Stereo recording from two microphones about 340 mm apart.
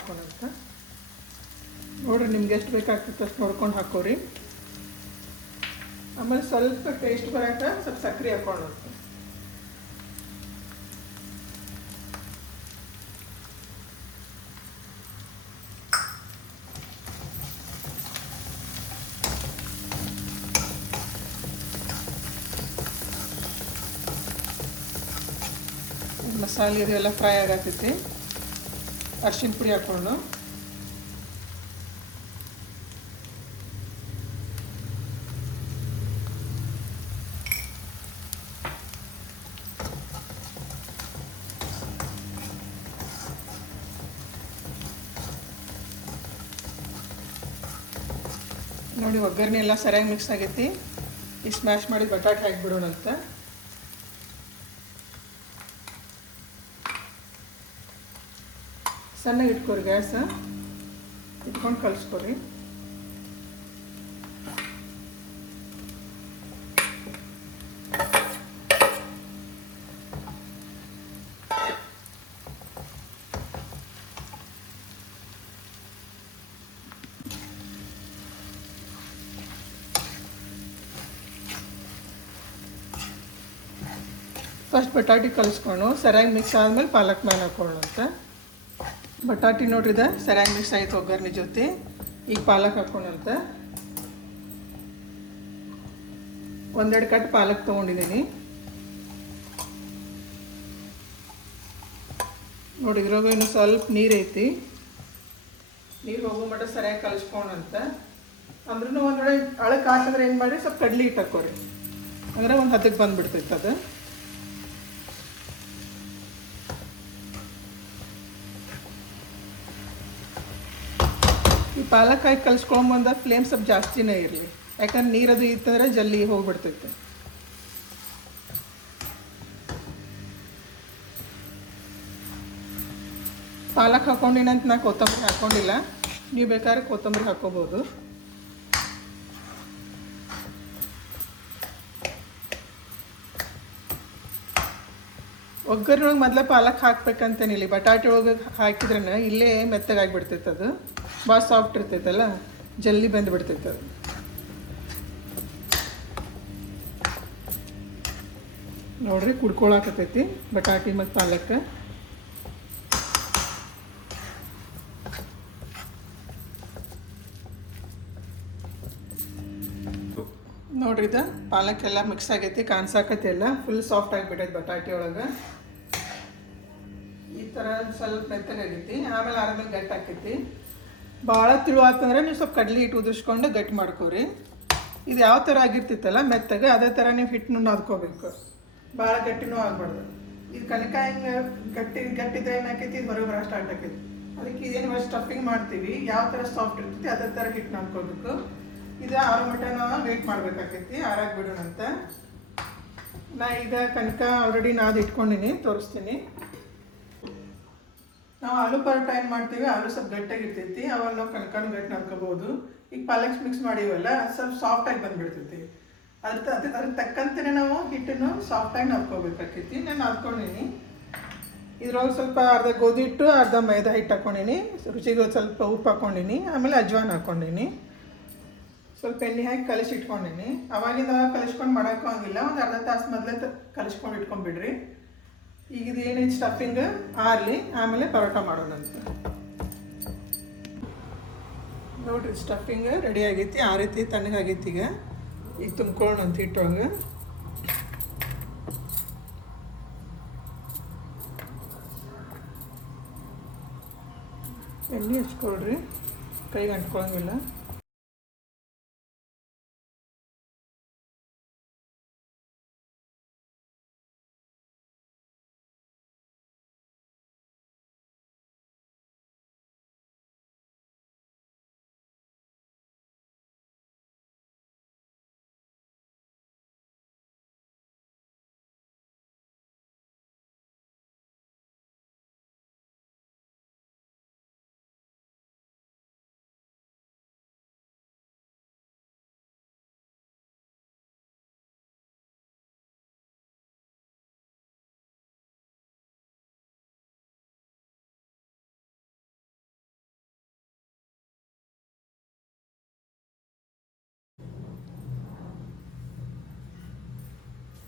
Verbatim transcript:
ಹಾಕೋಣಂತ ನೋಡಿರಿ, ನಿಮ್ಗೆ ಎಷ್ಟು ಬೇಕಾಗ್ತದೆ ಅಷ್ಟು ನೋಡ್ಕೊಂಡು ಹಾಕೋರಿ. ಆಮೇಲೆ ಸ್ವಲ್ಪ ಟೇಸ್ಟ್ ಬರೋಕೆ ಸ್ವಲ್ಪ ಸಕ್ಕರೆ ಹಾಕೋಣಂತ. ಮಸಾಲೆ ಇದೆಲ್ಲ ಫ್ರೈ ಆಗತ್ತೈತಿ. ಅರಿಶಿನ ಪುಡಿ ಹಾಕ್ಕೊಂಡು ನೋಡಿ, ಒಗ್ಗರಣೆ ಎಲ್ಲ ಸರಿಯಾಗಿ ಮಿಕ್ಸ್ ಆಗೈತಿ. ಈ ಸ್ಮ್ಯಾಶ್ ಮಾಡಿ ಬಟಾಟೆ ಹಾಕಿಬಿಡೋಣಂತ. ಸಣ್ಣಗೆ ಇಟ್ಕೊರಿ ಗ್ಯಾಸ್, ಇಟ್ಕೊಂಡು ಕಲಿಸ್ಕೊರಿ. ಫಸ್ಟ್ ಬಟಾಟೆ ಕಲಿಸ್ಕೊಂಡು ಸರಿಯಾಗಿ ಮಿಕ್ಸ್ ಆದಮೇಲೆ ಪಾಲಕ್ ಮೇಲೆ ಹಾಕೊಳ್ಳೋಣಂತ. ಬಟಾಟೆ ನೋಡ್ರಿದ ಸರಿಯಾಗಿ ಮಿಕ್ಸ್ ಆಯಿತು ಒಗ್ಗರಣೆ ಜೊತೆ. ಈಗ ಪಾಲಕ್ ಹಾಕೋಣಂತ. ಒಂದೆರಡು ಕಟ್ ಪಾಲಕ್ ತೊಗೊಂಡಿದ್ದೀನಿ ನೋಡಿ. ಇದ್ರಾಗ ಇನ್ನು ಸ್ವಲ್ಪ ನೀರು ಐತಿ, ನೀರು ಹೋಗೋ ಮಟ್ಟ ಸರಿಯಾಗಿ ಕಲಿಸ್ಕೋಣಂತ. ಅಂದ್ರೂ ಒಂದೊಡೆ ಅಳಕ್ಕೆ ಹಾಕಿದ್ರೆ ಏನು ಮಾಡಿ ಸ್ವಲ್ಪ ಕಡ್ಲಿ ಹಿಟ್ಟು ಹಾಕೋರಿ, ಅಂದ್ರೆ ಒಂದು ಹದಕ್ಕೆ ಬಂದುಬಿಡ್ತೈತೆ ಅದು. ಈ ಪಾಲಕ್ಕಾಯಿ ಕಲಿಸ್ಕೊಂಬಂದ ಫ್ಲೇಮ್ ಸ್ವಲ್ಪ ಜಾಸ್ತಿನೇ ಇರಲಿ, ಯಾಕಂದ್ರೆ ನೀರದು ಇತ್ತಂದ್ರೆ ಜಲ್ದಿ ಹೋಗ್ಬಿಡ್ತೈತೆ. ಪಾಲಕ್ ಹಾಕೊಂಡಿನಂತ ನಾ ಕೊತ್ತಂಬರಿ ಹಾಕ್ಕೊಂಡಿಲ್ಲ, ನೀವು ಬೇಕಾದ್ರೆ ಕೊತ್ತಂಬರಿ ಹಾಕ್ಕೋಬೋದು. ಒಗ್ಗರಣೆ ಒಳಗೆ ಮೊದಲೇ ಪಾಲಕ್ ಹಾಕ್ಬೇಕಂತೇನಿಲ್ಲ, ಬಟಾಟೆ ಒಳಗೆ ಹಾಕಿದ್ರೆ ಇಲ್ಲೇ ಮೆತ್ತಗಾಗಿಬಿಡ್ತೈತೆ. ಅದು ಭಾಳ ಸಾಫ್ಟ್ ಇರ್ತೈತಲ್ಲ, ಜಲ್ದಿ ಬೆಂದುಬಿಡ್ತೈತೆ ಅದು. ನೋಡ್ರಿ ಕುಡ್ಕೊಳಕತ್ತೈತಿ ಬಟಾಟೆ ಮತ್ತು ಪಾಲಕ್. ನೋಡ್ರಿ ಇದು ಪಾಲಕ್ಕೆಲ್ಲ ಮಿಕ್ಸ್ ಆಗೈತಿ, ಕಾಣಿಸಾಕತಿ ಎಲ್ಲ ಫುಲ್ ಸಾಫ್ಟ್ ಆಗಿಬಿಟ್ಟೈತಿ ಬಟಾಟೆ ಒಳಗೆ. ಈ ಥರ ಸ್ವಲ್ಪ ಮೆತ್ತಗಾಗೈತಿ, ಆಮೇಲೆ ಆದ್ಮೇಲೆ ಗಟ್ಟಿ ಹಾಕೈತಿ. ಭಾಳ ತಿಳು ಆತಂದ್ರೆ ನೀವು ಸ್ವಲ್ಪ ಕಡ್ಲಿ ಹಿಟ್ಟು ಉದುರಿಸ್ಕೊಂಡು ಗಟ್ಟಿ ಮಾಡ್ಕೋರಿ. ಇದು ಯಾವ ಥರ ಆಗಿರ್ತಿತ್ತಲ್ಲ ಮೆತ್ತಗೆ ಅದೇ ಥರ ನೀವು ಹಿಟ್ಟನ್ನು ನಾದ್ಕೋಬೇಕು, ಭಾಳ ಗಟ್ಟಿನೂ ಆಗಬಾರ್ದು. ಇದು ಕನಕಾಯಿ ಗಟ್ಟಿ ಗಟ್ಟಿದ್ರೆ ಏನಾಕೈತಿ ಇದು ಹೊರಗೆ ಬರೋ ಸ್ಟಾರ್ಟ್ ಆಕೈತಿ. ಅದಕ್ಕೆ ಇದೇನು ಸ್ಟಫಿಂಗ್ ಮಾಡ್ತೀವಿ ಯಾವ ಥರ ಸಾಫ್ಟ್ ಇರ್ತೈತಿ ಅದೇ ಥರ ಹಿಟ್ಟು ನಾದ್ಕೋಬೇಕು. ಇದು ಆರು ಮಟ್ಟ ನಾವು ವೇಟ್ ಮಾಡಬೇಕಾಕೈತಿ, ಆರಾಗಿ ಬಿಡೋಣ ಅಂತ. ನಾ ಈಗ ಕನಕ ಆಲ್ರೆಡಿ ನಾದು ಇಟ್ಕೊಂಡಿನಿ, ತೋರಿಸ್ತೀನಿ. ನಾವು ಆಲೂ ಪರೋಟ ಏನು ಮಾಡ್ತೀವಿ, ಆಲೂ ಸ್ವಲ್ಪ ಗಟ್ಟಿಯಾಗಿರ್ತೈತಿ, ಅವಾಗ ನಾವು ಕನಕನೂ ಗಟ್ಟಿ ನಾದ್ಕೋಬೋದು. ಈಗ ಪಾಲಕ್ಸ್ ಮಿಕ್ಸ್ ಮಾಡಿವಲ್ಲ ಸ್ವಲ್ಪ ಸಾಫ್ಟಾಗಿ ಬಂದುಬಿಡ್ತೈತಿ. ಅದ್ರ ಅದ್ರ ಅದ್ರ ತಕ್ಕಂತೆಯೇ ನಾವು ಹಿಟ್ಟನ್ನು ಸಾಫ್ಟಾಗಿ ನಾದ್ಕೋಬೇಕಾಕೈತಿ. ನಾನು ನಾದ್ಕೊಂಡಿನಿ. ಇದ್ರೊಳಗೆ ಸ್ವಲ್ಪ ಅರ್ಧ ಗೋಧಿ ಹಿಟ್ಟು ಅರ್ಧ ಮೈದಾ ಹಿಟ್ಟು ಹಾಕ್ಕೊಂಡಿನಿ, ರುಚಿಗೆ ಸ್ವಲ್ಪ ಉಪ್ಪು ಹಾಕ್ಕೊಂಡಿನಿ, ಆಮೇಲೆ ಅಜ್ವಾನ ಹಾಕ್ಕೊಂಡಿನಿ, ಸ್ವಲ್ಪ ಎಣ್ಣೆ ಹಾಕಿ ಕಲಿಸಿ ಇಟ್ಕೊಂಡಿನಿ. ಅವಾಗಿಂದ ಕಲಿಸ್ಕೊಂಡು ಮಾಡೋಕ್ಕಾಗಿಲ್ಲ, ಒಂದು ಅರ್ಧ ತಾಸು ಮೊದಲೇ ಕಲಿಸ್ಕೊಂಡು ಇಟ್ಕೊಂಡ್ಬಿಡ್ರಿ. ಈಗ ಇದು ಏನೈತೆ ಸ್ಟಫಿಂಗ್ ಆರಲಿ, ಆಮೇಲೆ ಪರೋಟ ಮಾಡೋಣ ಅಂತ. ನೋಡಿರಿ ಸ್ಟಫಿಂಗ್ ರೆಡಿ ಆಗೈತಿ, ಆ ರೀತಿ ತಣ್ಣಗಾಗೈತಿ. ಈಗ ಈಗ ತುಂಬ್ಕೊಳ್ಳೋಣ ಅಂತ ಇಟ್ಟೊಳಗೆ. ಎಣ್ಣೆ ಹಚ್ಕೊಳ್ರಿ, ಕೈಗೆ ಅಂಟ್ಕೊಳಂಗಿಲ್ಲ.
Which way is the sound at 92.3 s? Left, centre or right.
Centre.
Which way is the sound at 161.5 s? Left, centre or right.
Right.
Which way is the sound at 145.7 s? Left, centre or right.
Centre.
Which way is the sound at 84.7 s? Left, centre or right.
Centre.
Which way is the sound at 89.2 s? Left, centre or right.
Centre.